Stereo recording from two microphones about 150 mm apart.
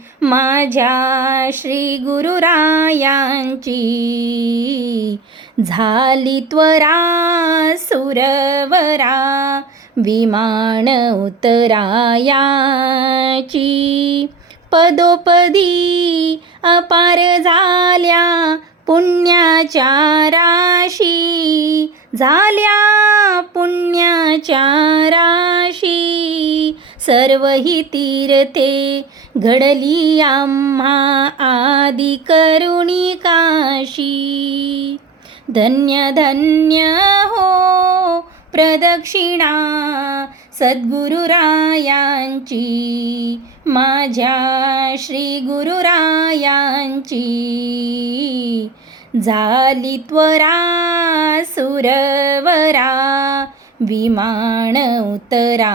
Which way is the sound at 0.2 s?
15° right (ahead or behind).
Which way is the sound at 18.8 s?
15° right (ahead or behind).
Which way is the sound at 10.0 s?
25° right (ahead or behind).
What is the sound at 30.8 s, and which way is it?
Music, 35° right (ahead or behind).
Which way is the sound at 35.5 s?
30° right (ahead or behind).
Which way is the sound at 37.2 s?
20° right (ahead or behind).